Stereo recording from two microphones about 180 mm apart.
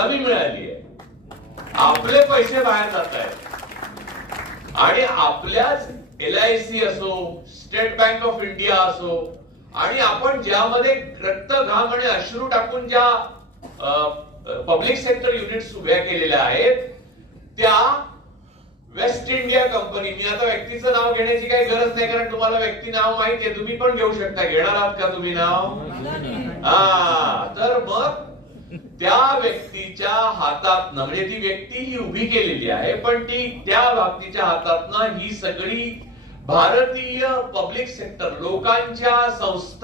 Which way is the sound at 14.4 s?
20° right (ahead or behind).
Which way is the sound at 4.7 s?
20° right (ahead or behind).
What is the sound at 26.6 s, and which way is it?
A man's voice, 20° right (ahead or behind).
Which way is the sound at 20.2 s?
20° right (ahead or behind).